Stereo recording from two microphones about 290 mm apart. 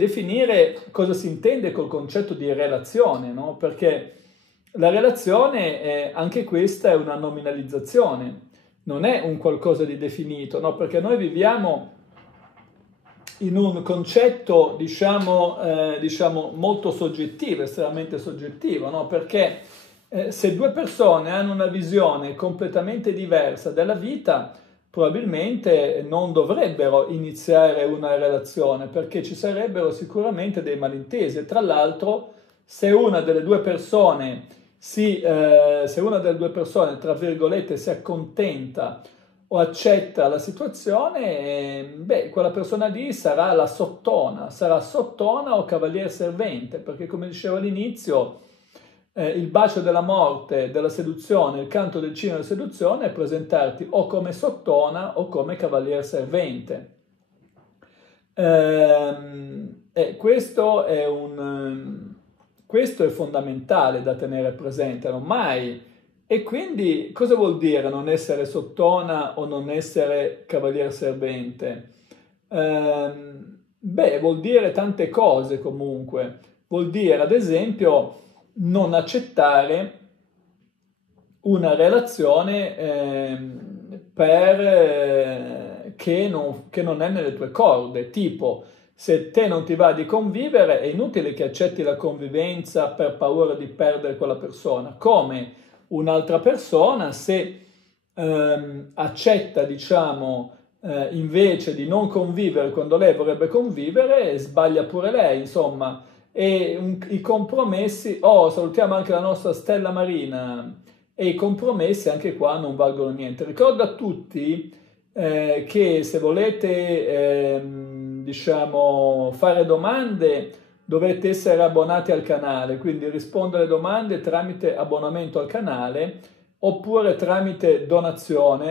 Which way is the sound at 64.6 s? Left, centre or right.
Right.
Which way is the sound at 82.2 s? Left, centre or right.
Right.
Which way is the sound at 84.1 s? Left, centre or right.
Right.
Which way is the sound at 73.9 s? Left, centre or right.
Right.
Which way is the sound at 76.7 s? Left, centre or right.
Right.